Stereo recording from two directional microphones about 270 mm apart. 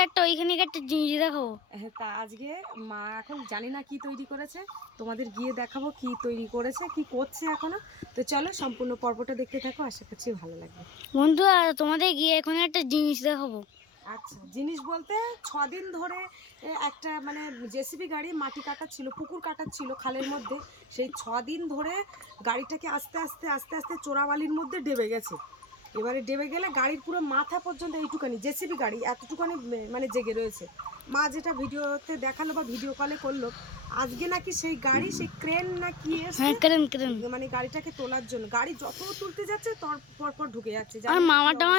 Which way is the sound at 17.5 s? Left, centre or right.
Centre.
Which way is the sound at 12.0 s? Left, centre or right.
Centre.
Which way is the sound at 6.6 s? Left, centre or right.
Centre.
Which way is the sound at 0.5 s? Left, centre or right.
Centre.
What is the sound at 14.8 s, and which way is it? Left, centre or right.
Speech, right.